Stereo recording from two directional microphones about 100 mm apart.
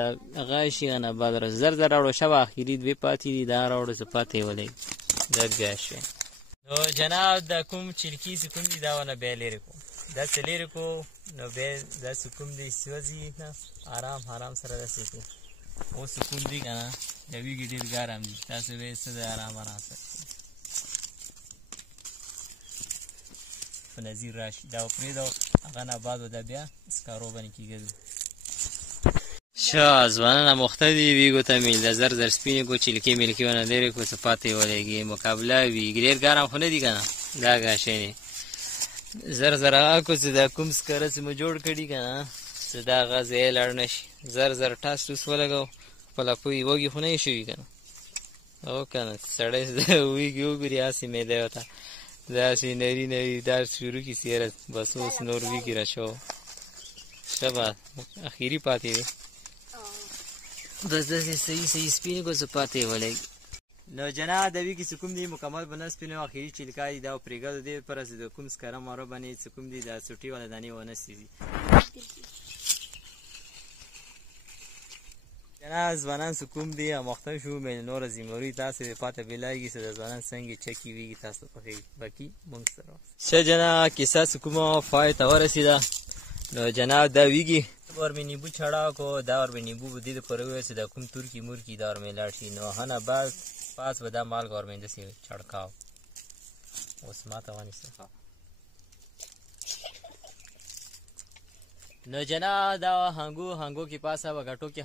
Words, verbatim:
هغه شي نه بعد را زر زر راوړو شب اخیری دوی پاتې دي دا راوړو څه پاتې ولې ګډ شوی نو جناب دا کوم چرکي چې کوم دي دا ونه بیا لرې کو دا څه لرې کو نو بیا داسې کوم دی سوځي نه آرام آرام سره داسې کو اوس کوم دی که نه د ویږي ډېر ګرم دي تاسو به یې څه دی آرام آرام سره په نظیر راشي دا پرېږدو هغه نه بعد دا بیا سکارو باندې کېږدو ښه ځوانان مخته دي ویږو ته مې د زر زر سپینې کو چلکې ملکې ونه لرې کو څه پاتې ولګي مقابله ویږي ډېر ګرم خو نه دي که نه دا ګاشی دی زر زر هغه کو چې دا کوم سکاره چې مو جوړ کړي که نه چې دا هغه ځای لاړ نه شي زر زر ټاس ټوس ولګو خپله پوی وږي خو نه یې شوي که نه او که نه سړی ویږي وګوري هسې معده ورته داسې نري نري دا شروع کړي سیره بس اوس نور ویږي را شو ښه به اخري پاتې دی بس داسې صحیح صحیح سپینې کو څه پاتې ولګي نو جناب د ویږي چې کوم دی مکمل به نه سپینې او اخري چلکا دي دا پرېږدو دې دپاره چې د کوم سکاره مارو باندې چې کوم دی دا سوټي والا دانې ونه سېزي جناب ځوانان چې کوم دی مخته شو مې نوره ذمهواري تاسې د پاته بېلایږي چې د ځوانان څنګه چکې ویږي تاسو ته پخېږي باقي مونږ سره ښه جناب کیسه چې کومه پای ته ورسېده نو جناب دا ویږي ور مې نیبو چړاو کو دا ور مې نیبو دې دپاره وویل چې دا کوم ترکي مرکي دا ور مې لاړ شي نو هنه بعد پاس به دا مالګه ور مې داسې چړکاو اوس ما ته ونیسه نو جناب دا هنګو هنګو کې پاسه به ګټو کې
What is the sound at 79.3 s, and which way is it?
Speech, 25° right (ahead or behind).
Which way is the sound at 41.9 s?
15° left (ahead or behind).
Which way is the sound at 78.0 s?
Centre (ahead or behind).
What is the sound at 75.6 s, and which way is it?
Speech, 5° left (ahead or behind).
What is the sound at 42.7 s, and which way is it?
Speech, 10° right (ahead or behind).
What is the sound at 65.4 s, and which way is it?
Speech, 15° right (ahead or behind).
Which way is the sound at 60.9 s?
15° right (ahead or behind).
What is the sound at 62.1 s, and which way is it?
Speech, centre (ahead or behind).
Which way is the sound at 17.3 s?
5° right (ahead or behind).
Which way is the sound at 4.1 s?
45° left (ahead or behind).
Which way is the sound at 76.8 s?
20° right (ahead or behind).